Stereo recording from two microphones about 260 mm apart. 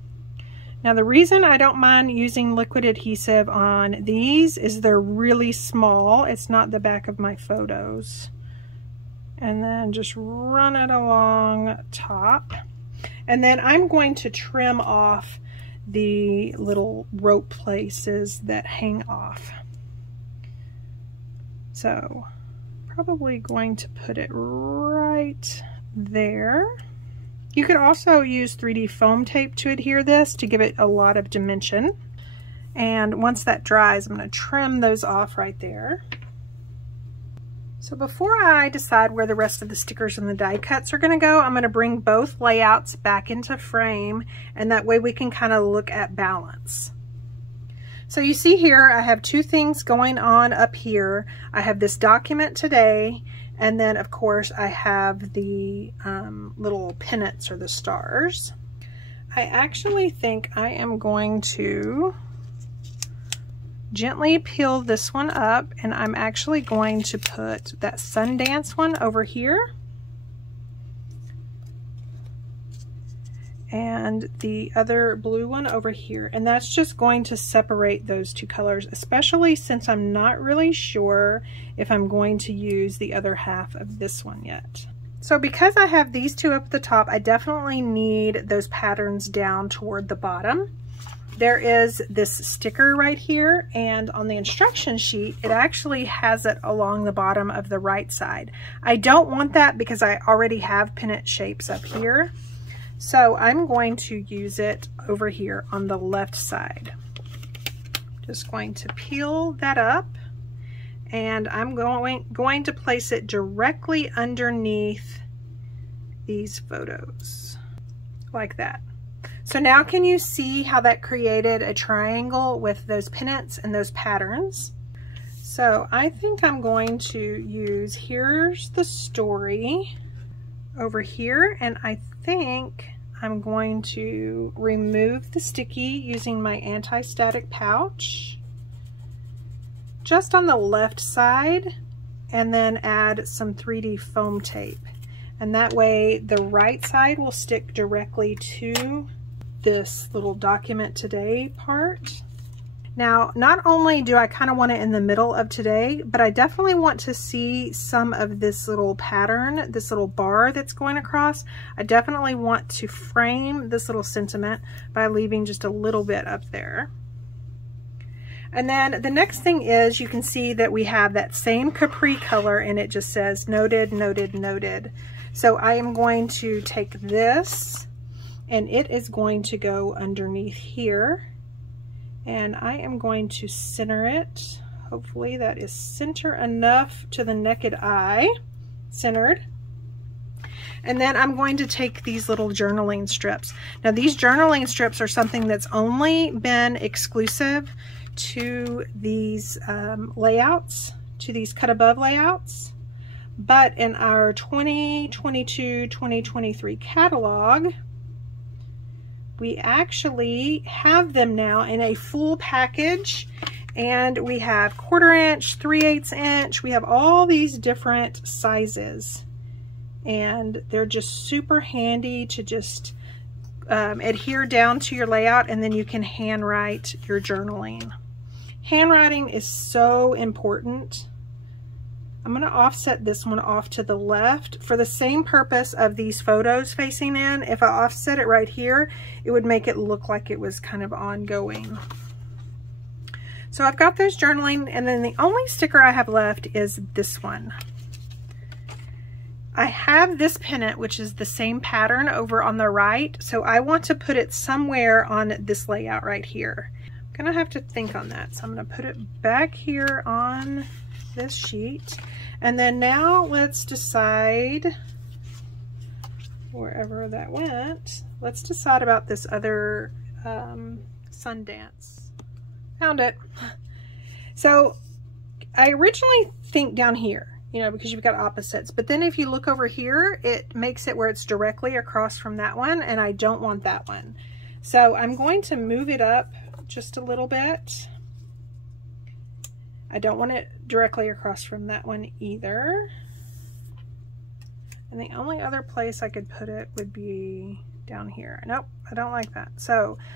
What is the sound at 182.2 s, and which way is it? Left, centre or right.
Speech, right.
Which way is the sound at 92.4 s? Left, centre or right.
Centre.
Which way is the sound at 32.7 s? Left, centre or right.
Centre.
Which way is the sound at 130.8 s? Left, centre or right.
Centre.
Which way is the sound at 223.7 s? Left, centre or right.
Centre.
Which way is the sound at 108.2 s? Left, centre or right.
Centre.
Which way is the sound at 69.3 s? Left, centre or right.
Centre.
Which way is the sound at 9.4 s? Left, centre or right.
Right.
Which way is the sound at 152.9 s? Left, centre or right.
Centre.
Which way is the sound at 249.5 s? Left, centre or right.
Centre.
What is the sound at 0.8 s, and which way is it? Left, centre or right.
Speech, right.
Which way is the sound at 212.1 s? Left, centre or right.
Centre.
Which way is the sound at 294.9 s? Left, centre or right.
Right.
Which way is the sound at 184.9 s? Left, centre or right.
Right.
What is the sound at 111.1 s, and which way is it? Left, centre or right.
Speech, centre.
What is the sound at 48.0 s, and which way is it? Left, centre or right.
Speech, centre.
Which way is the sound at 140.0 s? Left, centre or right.
Centre.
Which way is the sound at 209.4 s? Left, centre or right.
Right.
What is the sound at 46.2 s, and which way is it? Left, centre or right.
Speech, centre.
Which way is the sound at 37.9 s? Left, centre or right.
Centre.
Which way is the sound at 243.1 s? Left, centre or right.
Centre.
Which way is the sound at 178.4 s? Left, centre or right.
Right.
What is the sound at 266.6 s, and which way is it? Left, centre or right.
Speech, right.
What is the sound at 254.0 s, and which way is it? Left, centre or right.
Speech, centre.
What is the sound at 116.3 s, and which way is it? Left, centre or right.
Speech, centre.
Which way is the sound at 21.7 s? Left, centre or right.
Right.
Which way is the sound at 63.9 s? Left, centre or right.
Centre.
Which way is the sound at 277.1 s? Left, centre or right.
Centre.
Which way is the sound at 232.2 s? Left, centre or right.
Right.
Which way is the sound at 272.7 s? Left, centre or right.
Centre.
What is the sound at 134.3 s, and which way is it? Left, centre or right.
Speech, right.